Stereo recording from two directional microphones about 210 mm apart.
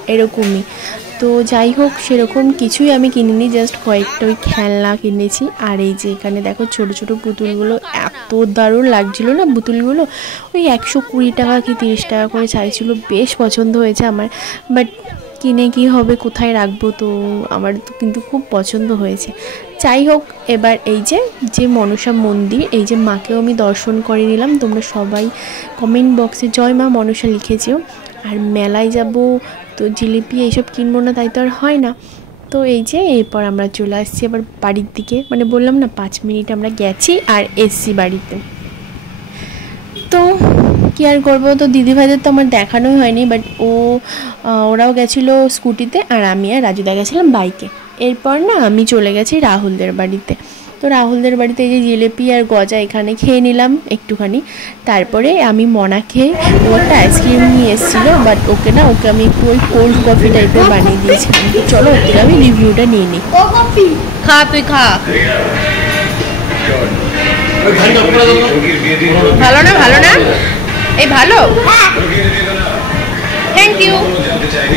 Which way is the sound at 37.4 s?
45° right (ahead or behind).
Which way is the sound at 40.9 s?
40° right (ahead or behind).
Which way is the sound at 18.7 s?
45° right (ahead or behind).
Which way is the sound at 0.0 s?
40° right (ahead or behind).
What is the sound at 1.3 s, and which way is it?
A woman's voice, 40° right (ahead or behind).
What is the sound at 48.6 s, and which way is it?
A woman's voice, 45° right (ahead or behind).